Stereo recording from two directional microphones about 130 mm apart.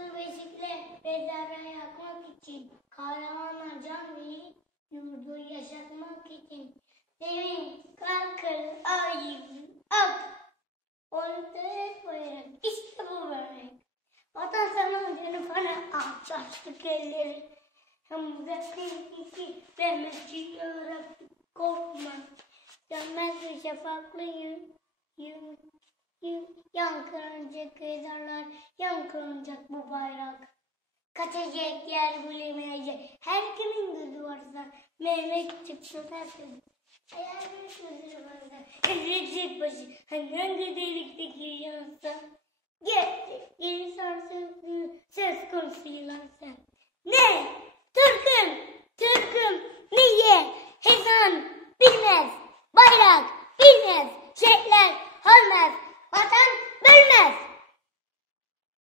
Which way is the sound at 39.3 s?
20° left (ahead or behind).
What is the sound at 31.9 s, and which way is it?
Child singing, 15° left (ahead or behind).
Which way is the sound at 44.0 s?
25° left (ahead or behind).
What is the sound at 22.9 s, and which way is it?
Child singing, 25° left (ahead or behind).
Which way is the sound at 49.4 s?
25° left (ahead or behind).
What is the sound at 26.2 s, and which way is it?
Child singing, 25° left (ahead or behind).